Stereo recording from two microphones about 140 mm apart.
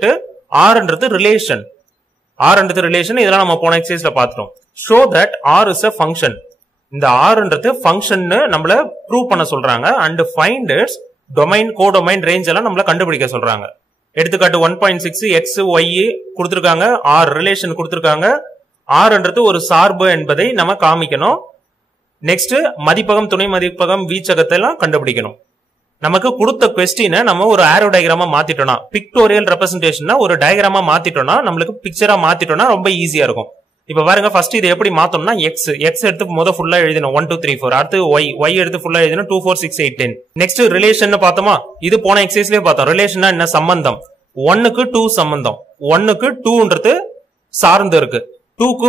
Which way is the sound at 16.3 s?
Centre (ahead or behind).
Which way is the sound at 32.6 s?
5° right (ahead or behind).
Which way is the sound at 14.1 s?
5° right (ahead or behind).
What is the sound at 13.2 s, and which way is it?
Speech, 20° right (ahead or behind).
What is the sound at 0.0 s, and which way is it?
A man's voice, 5° right (ahead or behind).